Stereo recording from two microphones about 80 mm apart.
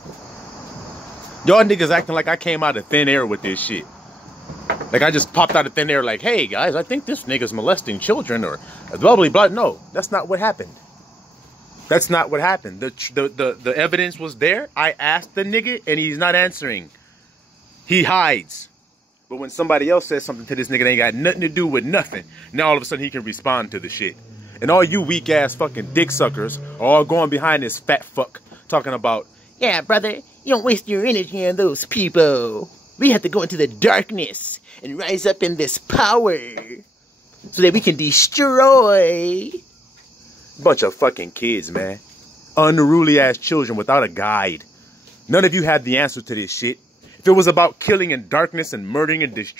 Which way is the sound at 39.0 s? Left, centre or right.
Centre.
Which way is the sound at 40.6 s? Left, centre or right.
Left.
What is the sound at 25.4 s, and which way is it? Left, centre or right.
Speech, left.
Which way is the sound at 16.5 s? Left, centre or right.
Left.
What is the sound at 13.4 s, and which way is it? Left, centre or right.
A man's voice, centre.